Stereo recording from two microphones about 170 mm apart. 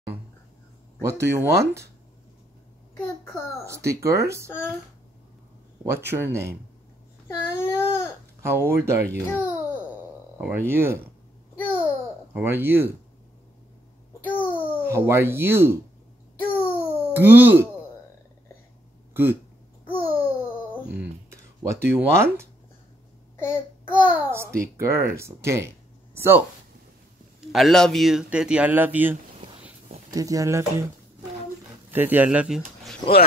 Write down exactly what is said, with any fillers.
What do you want? Stickers? Uh, What's your name? Uh, How old are you? Two. How are you? Two. How are you? Two. How are you? Two. Good. Good. Good. Mm. What do you want? Stickers. Stickers. Okay. So, I love you, Daddy. I love you. Daddy, I love you. Daddy, I love you.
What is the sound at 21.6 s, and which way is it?
Speech, 15° right (ahead or behind).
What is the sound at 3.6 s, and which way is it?
Speech, 15° right (ahead or behind).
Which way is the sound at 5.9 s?
15° right (ahead or behind).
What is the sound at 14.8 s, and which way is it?
Speech, 15° right (ahead or behind).